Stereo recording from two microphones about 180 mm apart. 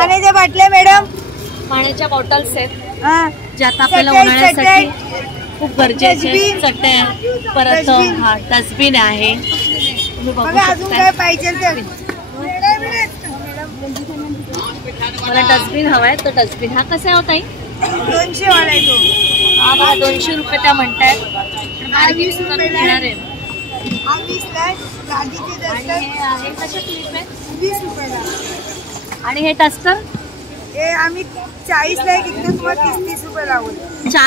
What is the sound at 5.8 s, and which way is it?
A woman's voice, 45° left (ahead or behind).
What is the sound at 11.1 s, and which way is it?
Speech, 5° right (ahead or behind).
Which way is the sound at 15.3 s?
50° left (ahead or behind).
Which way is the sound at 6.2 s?
30° left (ahead or behind).